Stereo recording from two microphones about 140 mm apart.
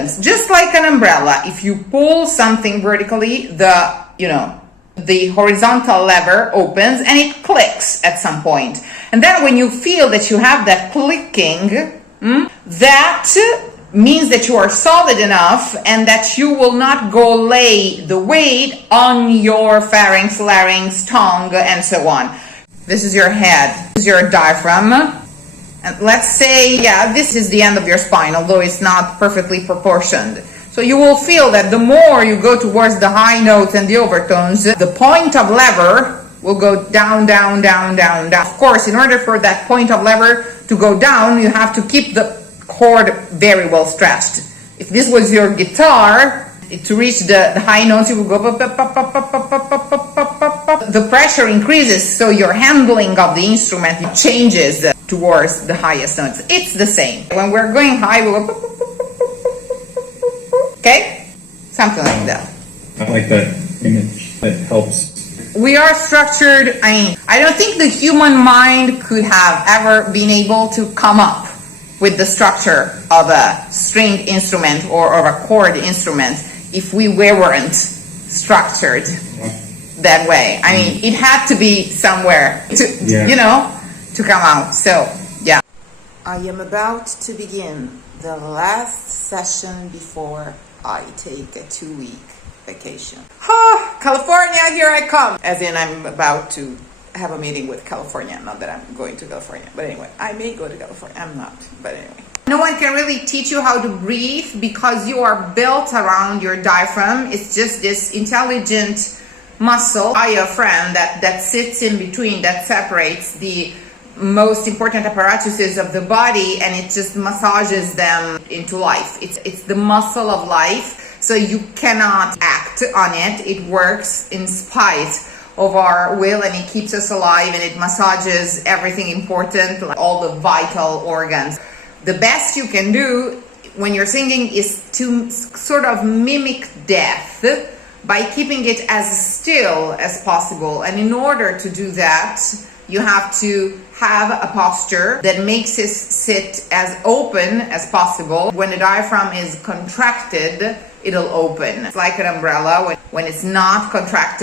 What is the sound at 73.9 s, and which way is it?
A woman's voice, 15° right (ahead or behind).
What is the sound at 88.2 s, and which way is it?
A woman's voice, 25° right (ahead or behind).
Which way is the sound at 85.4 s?
15° right (ahead or behind).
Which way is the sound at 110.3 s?
15° right (ahead or behind).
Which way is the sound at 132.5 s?
15° right (ahead or behind).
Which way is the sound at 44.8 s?
15° right (ahead or behind).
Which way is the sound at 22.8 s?
15° right (ahead or behind).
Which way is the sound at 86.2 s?
25° right (ahead or behind).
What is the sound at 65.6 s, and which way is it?
A woman's voice, 15° right (ahead or behind).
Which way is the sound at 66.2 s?
15° right (ahead or behind).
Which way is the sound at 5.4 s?
15° right (ahead or behind).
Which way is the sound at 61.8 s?
15° right (ahead or behind).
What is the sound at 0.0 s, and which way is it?
A woman's voice, 10° right (ahead or behind).